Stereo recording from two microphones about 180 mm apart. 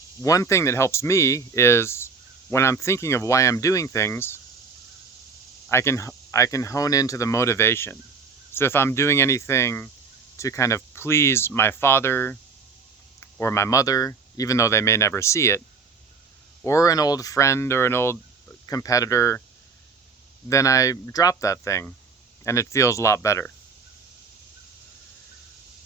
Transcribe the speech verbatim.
one thing that helps me is when I'm thinking of why I'm doing things, I can I can hone into the motivation. So if I'm doing anything to kind of please my father or my mother, even though they may never see it, or an old friend or an old competitor, then I drop that thing and it feels a lot better.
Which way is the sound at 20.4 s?
15° left (ahead or behind).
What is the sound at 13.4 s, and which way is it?
Speech, 15° left (ahead or behind).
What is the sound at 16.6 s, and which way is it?
Speech, 15° left (ahead or behind).